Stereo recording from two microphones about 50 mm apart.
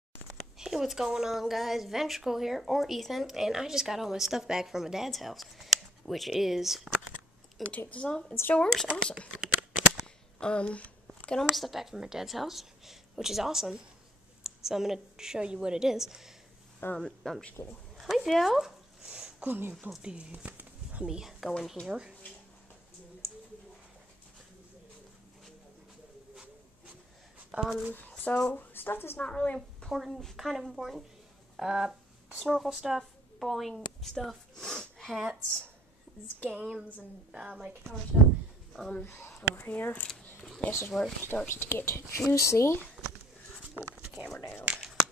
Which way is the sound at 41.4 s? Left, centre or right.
Left.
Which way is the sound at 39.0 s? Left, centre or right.
Left.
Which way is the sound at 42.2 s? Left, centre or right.
Left.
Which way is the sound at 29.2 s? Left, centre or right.
Left.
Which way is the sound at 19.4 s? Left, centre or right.
Right.